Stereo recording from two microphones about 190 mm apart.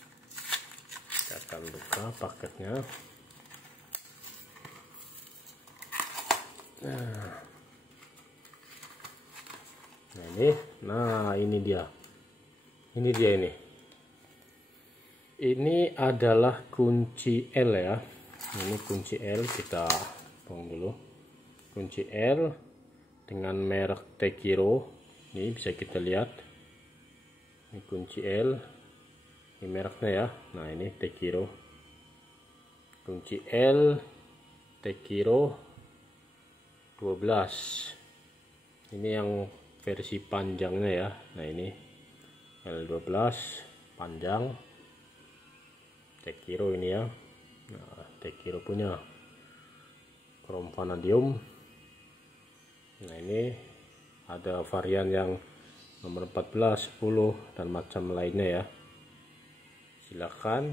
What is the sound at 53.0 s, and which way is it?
Speech, 10° left (ahead or behind).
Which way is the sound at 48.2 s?
15° left (ahead or behind).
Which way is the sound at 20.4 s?
10° left (ahead or behind).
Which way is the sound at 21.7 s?
10° left (ahead or behind).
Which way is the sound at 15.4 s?
5° left (ahead or behind).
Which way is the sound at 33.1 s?
10° left (ahead or behind).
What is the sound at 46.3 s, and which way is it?
Speech, 10° left (ahead or behind).